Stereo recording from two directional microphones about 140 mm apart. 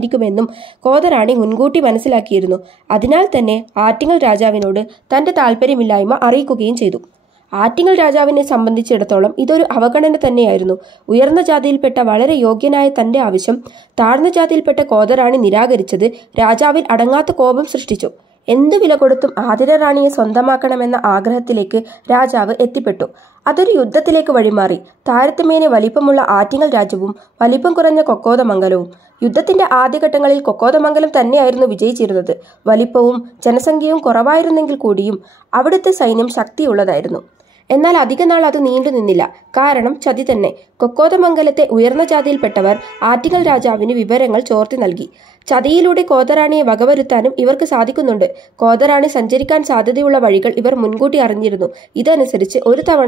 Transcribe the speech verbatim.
ുമെന്നും കോതറാണി മുൻകൂട്ടി മനസ്സിലാക്കിയിരുന്നു. അതിനാൽ തന്നെ ആറ്റിങ്ങൽ രാജാവിനോട് തന്റെ താല്പര്യമില്ലായ്മ അറിയിക്കുകയും ചെയ്തു. ആറ്റിങ്ങൽ രാജാവിനെ സംബന്ധിച്ചിടത്തോളം ഇതൊരു അവഗണന തന്നെയായിരുന്നു. ഉയർന്ന ജാതിയിൽപ്പെട്ട വളരെ യോഗ്യനായ തന്റെ ആവശ്യം താഴ്ന്ന ജാതിയിൽപ്പെട്ട കോതറാണി നിരാകരിച്ചത് രാജാവിൽ അടങ്ങാത്ത കോപം സൃഷ്ടിച്ചു. എന്തു വില കൊടുത്തും ആതിരറാണിയെ സ്വന്തമാക്കണമെന്ന ആഗ്രഹത്തിലേക്ക് രാജാവ് എത്തിപ്പെട്ടു. അതൊരു യുദ്ധത്തിലേക്ക് വഴിമാറി. താരതമ്യേന വലിപ്പമുള്ള ആറ്റിങ്ങൽ രാജ്യവും വലിപ്പം കുറഞ്ഞ കൊക്കോതമംഗലവും. യുദ്ധത്തിന്റെ ആദ്യഘട്ടങ്ങളിൽ കൊക്കോതമംഗലം തന്നെയായിരുന്നു വിജയിച്ചിരുന്നത്. വലിപ്പവും ജനസംഖ്യയും കുറവായിരുന്നെങ്കിൽ കൂടിയും അവിടുത്തെ സൈന്യം ശക്തിയുള്ളതായിരുന്നു. എന്നാൽ അധികനാൾ അത് നീണ്ടു നിന്നില്ല. കാരണം ചതി തന്നെ. കൊക്കോതമംഗലത്തെ ഉയർന്ന ജാതിയിൽപ്പെട്ടവർ ആറ്റിങ്ങൽ രാജാവിന് വിവരങ്ങൾ ചോർത്തി നൽകി. ചതിയിലൂടെ കോതറാണിയെ വകവരുത്താനും ഇവർക്ക് സാധിക്കുന്നുണ്ട്. കോതറാണി സഞ്ചരിക്കാൻ സാധ്യതയുള്ള വഴികൾ ഇവർ മുൻകൂട്ടി അറിഞ്ഞിരുന്നു. ഇതനുസരിച്ച് ഒരു തവണ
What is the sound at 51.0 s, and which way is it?
A woman's voice, 35° right (ahead or behind).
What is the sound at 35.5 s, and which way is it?
A woman's voice, 20° right (ahead or behind).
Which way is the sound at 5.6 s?
45° right (ahead or behind).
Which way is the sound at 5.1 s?
30° right (ahead or behind).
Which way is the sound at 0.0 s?
40° right (ahead or behind).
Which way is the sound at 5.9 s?
30° right (ahead or behind).